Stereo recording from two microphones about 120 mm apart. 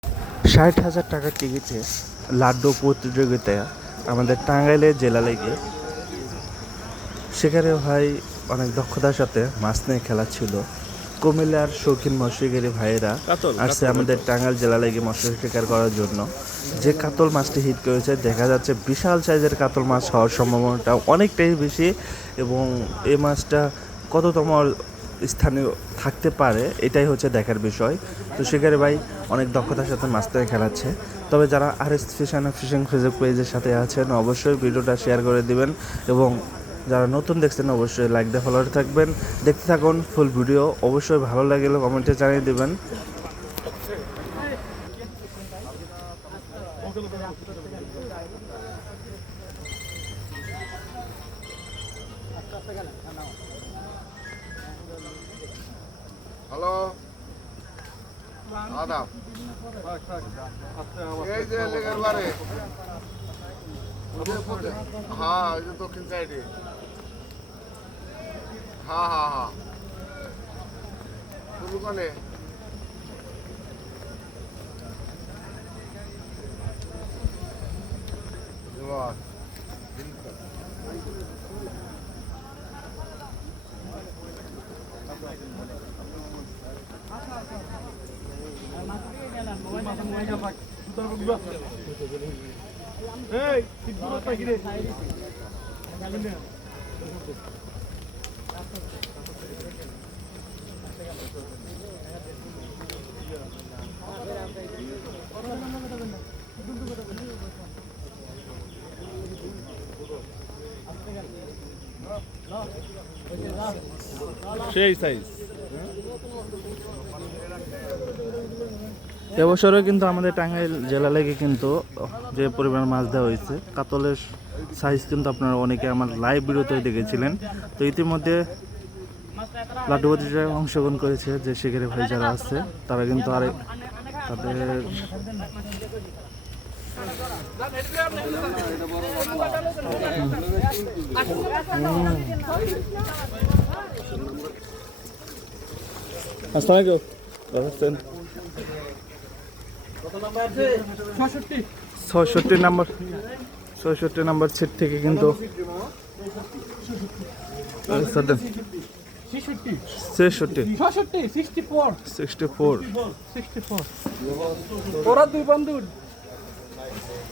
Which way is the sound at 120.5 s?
30° right (ahead or behind).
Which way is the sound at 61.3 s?
10° left (ahead or behind).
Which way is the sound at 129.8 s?
15° right (ahead or behind).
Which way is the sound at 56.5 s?
10° left (ahead or behind).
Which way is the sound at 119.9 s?
20° right (ahead or behind).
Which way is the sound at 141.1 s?
20° left (ahead or behind).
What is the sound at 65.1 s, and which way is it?
Speech, 10° left (ahead or behind).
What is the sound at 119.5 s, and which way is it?
Speech, 45° right (ahead or behind).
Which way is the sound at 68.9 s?
5° left (ahead or behind).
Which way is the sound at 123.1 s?
25° right (ahead or behind).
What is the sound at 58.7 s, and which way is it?
Speech, 5° left (ahead or behind).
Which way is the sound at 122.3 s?
10° right (ahead or behind).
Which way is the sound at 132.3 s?
25° right (ahead or behind).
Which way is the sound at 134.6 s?
15° right (ahead or behind).